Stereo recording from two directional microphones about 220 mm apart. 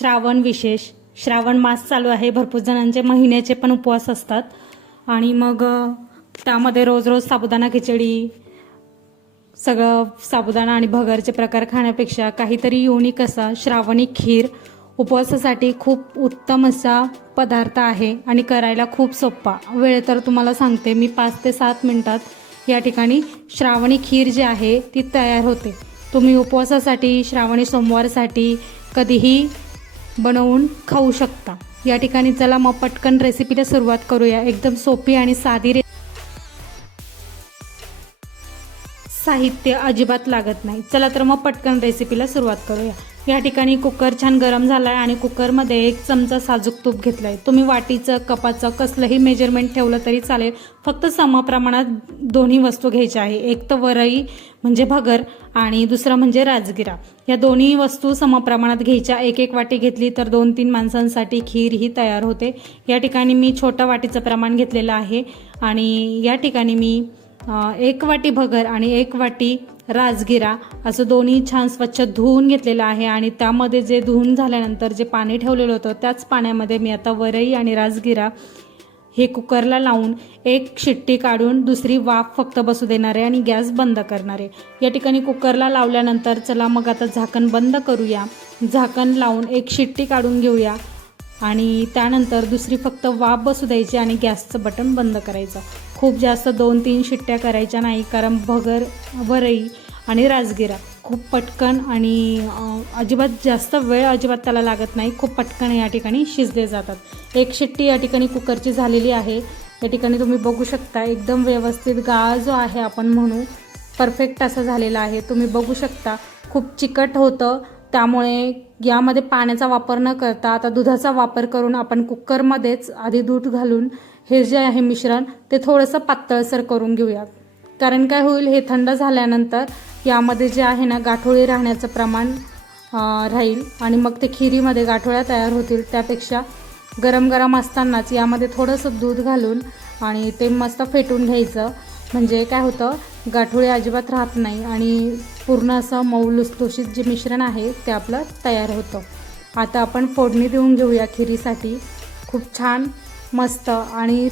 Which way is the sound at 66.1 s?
35° right (ahead or behind).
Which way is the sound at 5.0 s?
40° right (ahead or behind).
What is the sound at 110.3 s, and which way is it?
A woman's voice, 15° right (ahead or behind).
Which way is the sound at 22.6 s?
35° right (ahead or behind).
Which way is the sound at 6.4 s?
45° right (ahead or behind).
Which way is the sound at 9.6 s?
30° right (ahead or behind).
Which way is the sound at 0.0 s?
35° right (ahead or behind).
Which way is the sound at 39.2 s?
35° right (ahead or behind).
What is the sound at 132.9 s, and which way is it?
Speech, 20° right (ahead or behind).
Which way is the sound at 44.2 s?
35° right (ahead or behind).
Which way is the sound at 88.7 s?
30° right (ahead or behind).